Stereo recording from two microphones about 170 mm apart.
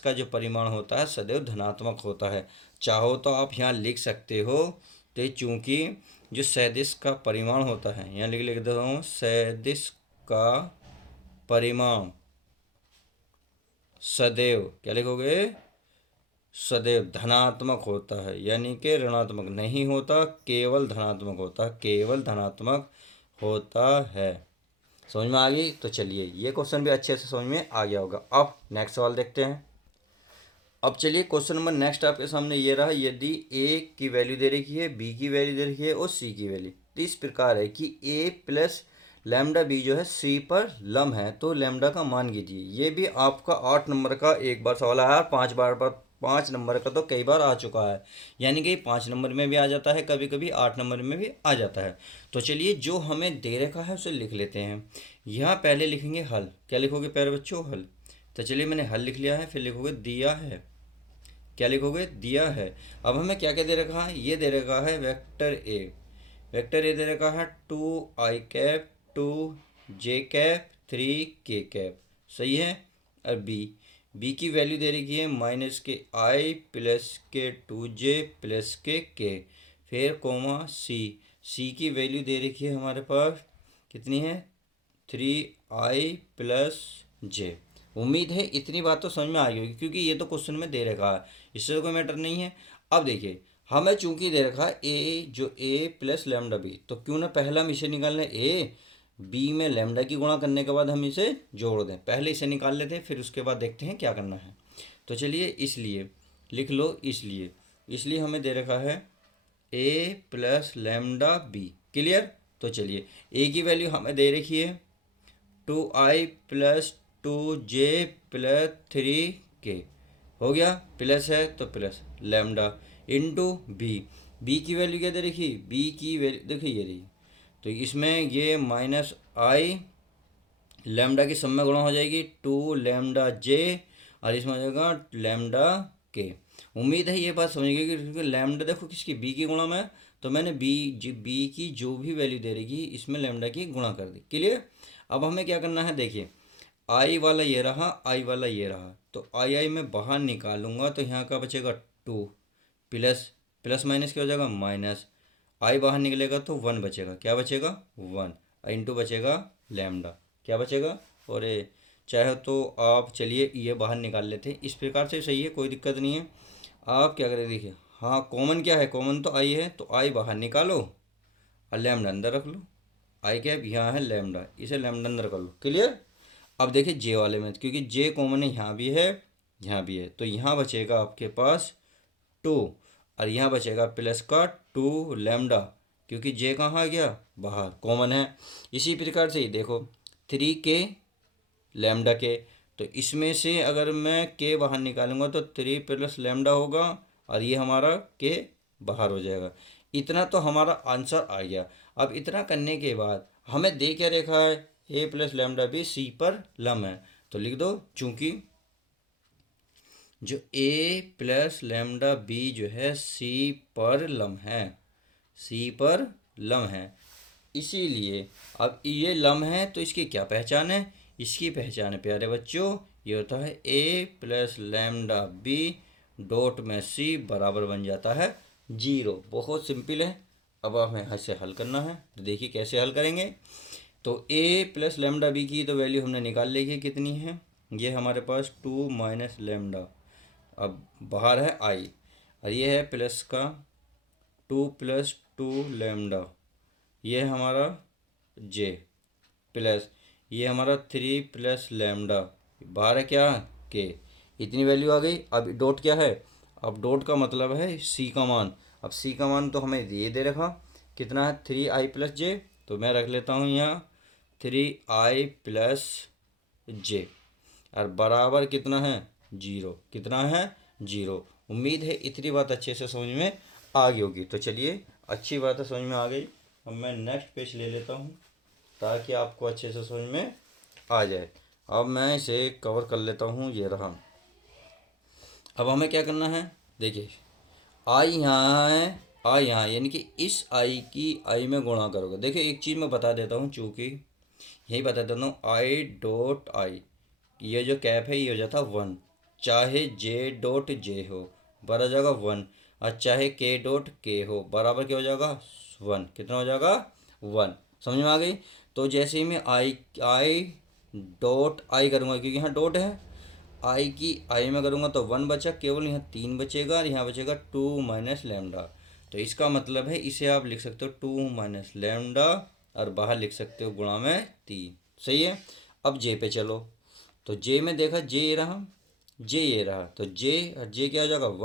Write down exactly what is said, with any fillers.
का जो परिमाण होता है सदैव धनात्मक होता है। चाहो तो आप यहाँ लिख सकते हो, तो चूँकि जो सदिश का परिमाण होता है, यहाँ लिख लिख देता हूँ, सदिश का परिमाण सदैव क्या लिखोगे, सदैव धनात्मक होता है, यानी कि ऋणात्मक नहीं होता, केवल धनात्मक होता है, केवल धनात्मक होता है। समझ में आ गई? तो चलिए ये क्वेश्चन भी अच्छे से समझ में आ गया होगा। अब नेक्स्ट सवाल देखते हैं। अब चलिए क्वेश्चन नंबर नेक्स्ट आपके सामने ये रहा, यदि ए की वैल्यू दे रखी है, बी की वैल्यू दे रखी है और सी की वैल्यू, तो इस प्रकार है कि ए प्लस लैम्डा बी जो है सी पर लम है, तो लैम्डा का मान कीजिए। ये भी आपका आठ नंबर का एक बार सवाल आया, पाँच बार पर पाँच नंबर का तो कई बार आ चुका है, यानी कि पाँच नंबर में भी आ जाता है, कभी कभी आठ नंबर में भी आ जाता है। तो चलिए जो हमें दे रखा है उसे लिख लेते हैं। यहाँ पहले लिखेंगे हल, क्या लिखोगे प्यारे बच्चों, हल। तो चलिए मैंने हल लिख लिया है, फिर लिखोगे दिया है, क्या लिखोगे, दिया है। अब हमें क्या क्या दे रखा है, ये दे रखा है वेक्टर ए, वेक्टर ए दे रखा है to I cap to J cap three के कैप, सही है। और बी, बी की वैल्यू दे रखी है माइनस के आई प्लस के टू जे प्लस के के, फिर कोमा सी, सी की वैल्यू दे रखी है हमारे पास कितनी है, थ्री आई प्लस जे। उम्मीद है इतनी बात तो समझ में आ गई होगी, क्योंकि ये तो क्वेश्चन में दे रखा है, इससे तो कोई मैटर नहीं है। अब देखिए हमें चूंकि दे रखा है ए जो ए प्लस लैम्डा बी, तो क्यों ना पहला हम इसे निकाल लें, ए बी में लैम्डा की गुणा करने के बाद हम इसे जोड़ दें। पहले इसे निकाल लेते हैं, फिर उसके बाद देखते हैं क्या करना है। तो चलिए इसलिए लिख लो, इसलिए इसलिए हमें दे रखा है ए प्लस लैम्डा बी, क्लियर। तो चलिए ए की वैल्यू हमें दे रखी है to I plus two J plus three के, हो गया, प्लस है तो plus lambda into B, B की वैल्यू क्या दे रखी, बी की वैल्यू देखिए ये रही, तो इसमें ये माइनस आई लैम्डा की सब में गुणा हो जाएगी टू लैम्डा जे, और इसमें हो जाएगा लैम्डा के। उम्मीद है ये बात समझ गई, क्योंकि लैम्डा देखो किसकी, बी की गुणा में, तो मैंने बी जी बी की जो भी वैल्यू दे रही इसमें लैम्डा की गुणा कर दी, क्लियर। अब हमें क्या करना है, देखिए आई वाला ये रहा, आई वाला ये रहा, तो आई आई मैं बाहर निकालूंगा तो यहाँ का बचेगा टू प्लस प्लस माइनस क्या हो जाएगा माइनस, आई बाहर निकलेगा तो वन बचेगा, क्या बचेगा वन, इंटू बचेगा लैम्डा, क्या बचेगा, और ए चाहे तो आप चलिए ये बाहर निकाल लेते हैं, इस प्रकार से सही है, कोई दिक्कत नहीं है। आप क्या करें, देखिए हाँ कॉमन क्या है, कॉमन तो आई है, तो आई बाहर निकालो और लैम्डा अंदर रख लो, आई कैप यहाँ है लैम्डा, इसे लैम्डा अंदर कर लो, क्लियर। अब देखिए जे वाले में, क्योंकि जे कॉमन है, यहाँ भी है यहाँ भी है, तो यहाँ बचेगा आपके पास टू, और यहाँ बचेगा प्लस का टू लैम्डा, क्योंकि जे कहाँ आ गया बाहर, कॉमन है। इसी प्रकार से देखो थ्री के लैम्डा के, तो इसमें से अगर मैं के बाहर निकालूंगा तो थ्री प्लस लैम्डा होगा और ये हमारा के बाहर हो जाएगा। इतना तो हमारा आंसर आ गया। अब इतना करने के बाद हमें दे क्या रखा है, ए प्लस लैम्डा भी सी पर लम है, तो लिख दो चूंकि जो ए प्लस लैम्डा बी जो है सी पर लम है, सी पर लम है, इसीलिए अब ये लम है तो इसकी क्या पहचान है, इसकी पहचान है प्यारे बच्चों, ये होता है ए प्लस लैम्डा बी डॉट में सी बराबर बन जाता है जीरो। बहुत सिंपल है। अब हमें ऐसे हल करना है, तो देखिए कैसे हल करेंगे। तो ए प्लस लैम्डा बी की तो वैल्यू हमने निकाल ली है, कितनी है, ये हमारे पास टू माइनस लैम्डा, अब बाहर है आई, और ये है प्लस का टू प्लस टू लैम्डा, ये हमारा जे, प्लस ये हमारा थ्री प्लस लैम्डा, बाहर है क्या के, इतनी वैल्यू आ गई। अब डॉट क्या है, अब डॉट का मतलब है सी का मान। अब सी का मान तो हमें ये दे रखा, कितना है थ्री आई प्लस जे, तो मैं रख लेता हूँ यहाँ थ्री आई प्लस जे, और बराबर कितना है जीरो, कितना है जीरो। उम्मीद है इतनी बात अच्छे से समझ में आ गई होगी। तो चलिए अच्छी बात है, समझ में आ गई। अब मैं नेक्स्ट पेज ले लेता हूँ ताकि आपको अच्छे से समझ में आ जाए। अब मैं इसे कवर कर लेता हूँ, ये रहा। अब हमें क्या करना है, देखिए आई यहाँ है, आई यहाँ, यानी कि इस आई की आई में गुणा करोगे। देखिए एक चीज़ मैं बता देता हूँ, चूँकि यही बता देता हूँ, आई डॉट आई, ये जो कैप है ये हो जाता वन, चाहे जे डॉट जे हो बराबर हो जाएगा वन, और चाहे के डॉट के हो बराबर क्या हो जाएगा वन, कितना हो जाएगा वन। समझ में आ गई। तो जैसे ही मैं आई आई डॉट आई करूँगा, क्योंकि यहाँ डॉट है, आई की आई में करूँगा तो वन बचा, केवल यहाँ तीन बचेगा, और यहाँ बचेगा टू माइनस लैम्डा। तो इसका मतलब है इसे आप लिख सकते हो टू माइनस लैम्डा, और बाहर लिख सकते हो गुणा में तीन। सही है। अब जे पे चलो, तो जे में देखा जे ये रहा, जे ये रहा, तो जे जे क्या हो जाएगा वन।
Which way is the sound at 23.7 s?
45° left (ahead or behind).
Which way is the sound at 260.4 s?
25° left (ahead or behind).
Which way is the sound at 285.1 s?
30° left (ahead or behind).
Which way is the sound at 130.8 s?
45° left (ahead or behind).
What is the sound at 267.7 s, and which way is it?
Speech, 40° left (ahead or behind).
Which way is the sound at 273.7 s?
25° left (ahead or behind).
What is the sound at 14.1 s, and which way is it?
Speech, 45° left (ahead or behind).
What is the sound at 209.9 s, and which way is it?
Speech, 50° left (ahead or behind).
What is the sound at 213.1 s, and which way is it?
Speech, 50° left (ahead or behind).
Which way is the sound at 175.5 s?
30° left (ahead or behind).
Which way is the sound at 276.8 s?
40° left (ahead or behind).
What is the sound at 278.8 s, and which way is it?
Speech, 25° left (ahead or behind).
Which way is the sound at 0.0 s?
45° left (ahead or behind).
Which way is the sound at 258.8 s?
20° left (ahead or behind).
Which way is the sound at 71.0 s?
45° left (ahead or behind).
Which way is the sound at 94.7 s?
35° left (ahead or behind).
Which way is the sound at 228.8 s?
30° left (ahead or behind).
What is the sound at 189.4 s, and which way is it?
Speech, 35° left (ahead or behind).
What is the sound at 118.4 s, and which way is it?
Speech, 50° left (ahead or behind).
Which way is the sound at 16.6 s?
50° left (ahead or behind).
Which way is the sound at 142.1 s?
40° left (ahead or behind).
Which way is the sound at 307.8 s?
35° left (ahead or behind).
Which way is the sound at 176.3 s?
40° left (ahead or behind).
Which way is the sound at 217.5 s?
25° left (ahead or behind).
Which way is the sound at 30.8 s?
25° left (ahead or behind).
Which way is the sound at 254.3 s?
30° left (ahead or behind).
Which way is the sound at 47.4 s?
35° left (ahead or behind).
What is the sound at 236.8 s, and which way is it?
Speech, 45° left (ahead or behind).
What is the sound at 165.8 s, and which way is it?
Speech, 40° left (ahead or behind).